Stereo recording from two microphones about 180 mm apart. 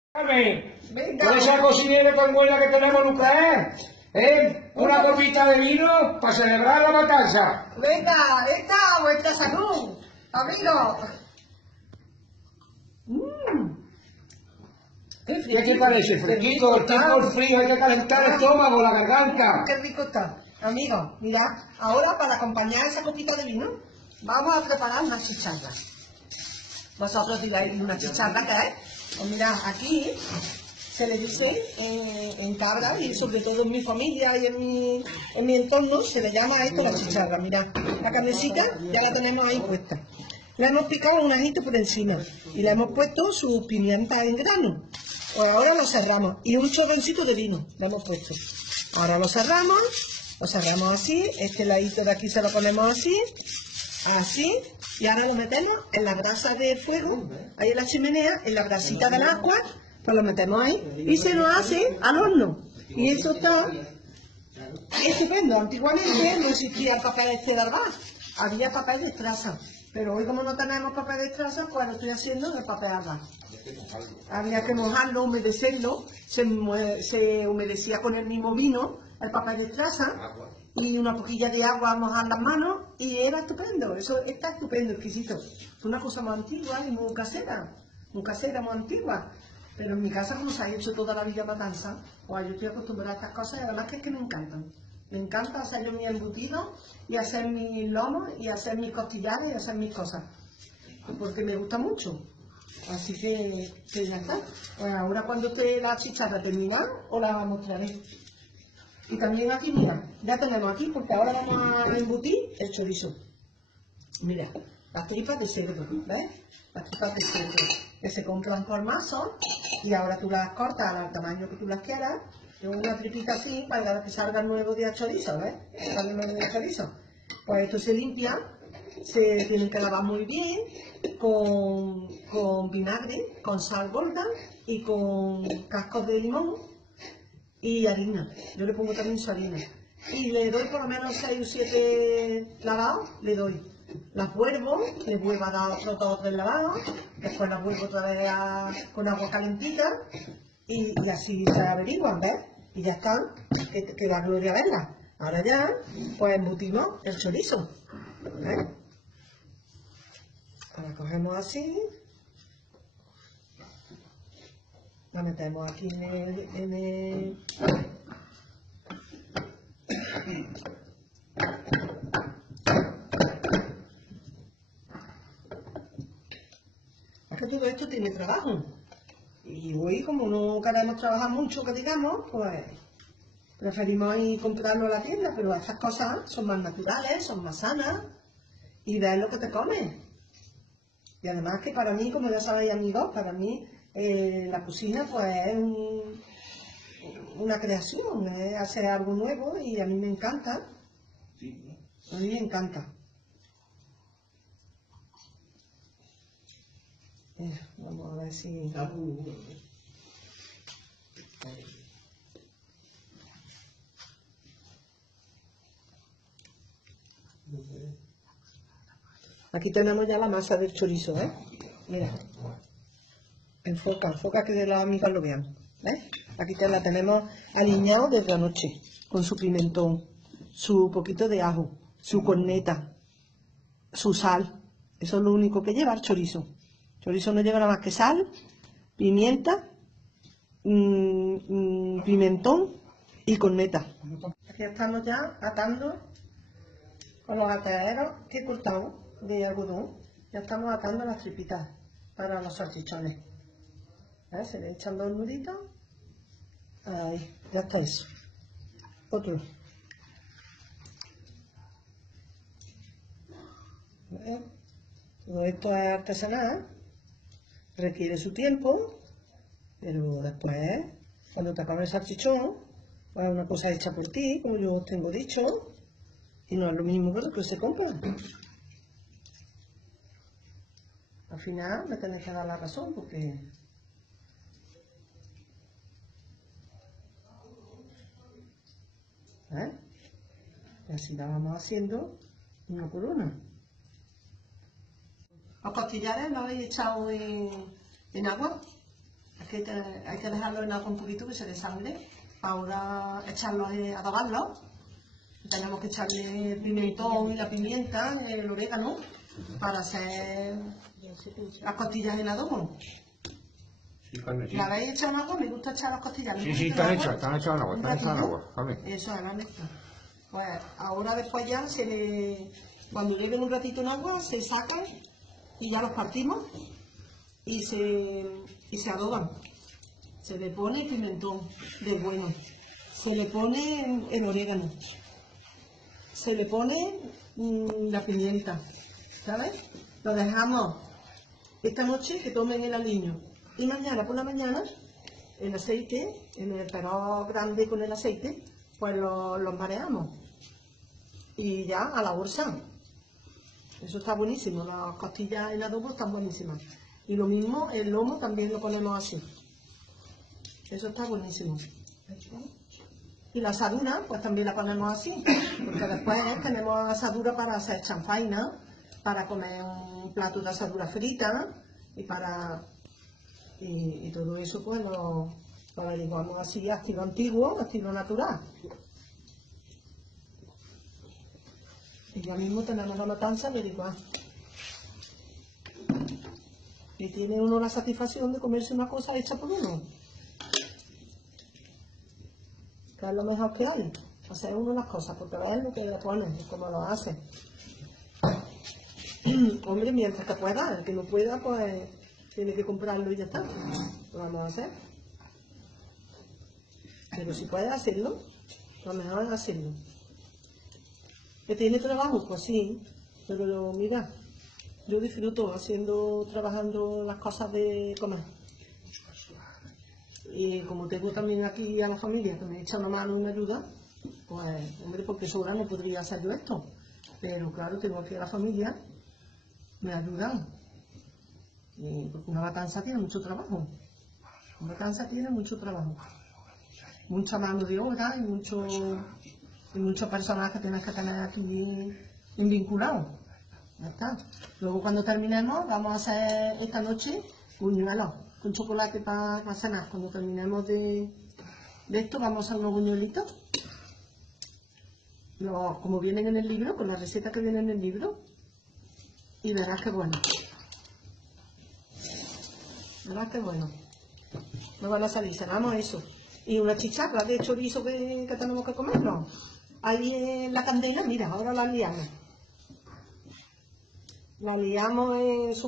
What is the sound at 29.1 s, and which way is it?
Speech, centre (ahead or behind).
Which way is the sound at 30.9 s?
25° left (ahead or behind).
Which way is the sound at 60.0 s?
35° left (ahead or behind).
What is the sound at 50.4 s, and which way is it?
Speech, 40° left (ahead or behind).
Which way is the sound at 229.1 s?
Centre (ahead or behind).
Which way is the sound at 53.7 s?
Centre (ahead or behind).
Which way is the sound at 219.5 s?
35° left (ahead or behind).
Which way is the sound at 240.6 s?
Centre (ahead or behind).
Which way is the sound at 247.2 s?
25° left (ahead or behind).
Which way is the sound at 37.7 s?
Centre (ahead or behind).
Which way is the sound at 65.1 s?
35° left (ahead or behind).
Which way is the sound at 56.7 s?
40° left (ahead or behind).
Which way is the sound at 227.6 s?
35° left (ahead or behind).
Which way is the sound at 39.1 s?
35° left (ahead or behind).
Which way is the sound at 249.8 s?
Centre (ahead or behind).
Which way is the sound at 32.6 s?
30° left (ahead or behind).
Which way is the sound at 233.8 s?
Centre (ahead or behind).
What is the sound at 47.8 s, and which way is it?
Speech, 35° left (ahead or behind).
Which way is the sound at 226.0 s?
Centre (ahead or behind).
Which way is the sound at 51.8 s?
Centre (ahead or behind).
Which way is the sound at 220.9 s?
Centre (ahead or behind).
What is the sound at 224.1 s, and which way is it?
Speech, centre (ahead or behind).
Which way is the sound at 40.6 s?
35° left (ahead or behind).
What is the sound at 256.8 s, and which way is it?
Speech, 30° left (ahead or behind).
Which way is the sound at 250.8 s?
Centre (ahead or behind).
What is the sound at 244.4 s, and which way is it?
Speech, 25° left (ahead or behind).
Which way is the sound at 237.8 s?
Centre (ahead or behind).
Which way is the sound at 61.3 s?
Centre (ahead or behind).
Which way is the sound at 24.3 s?
25° left (ahead or behind).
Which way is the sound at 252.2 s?
25° left (ahead or behind).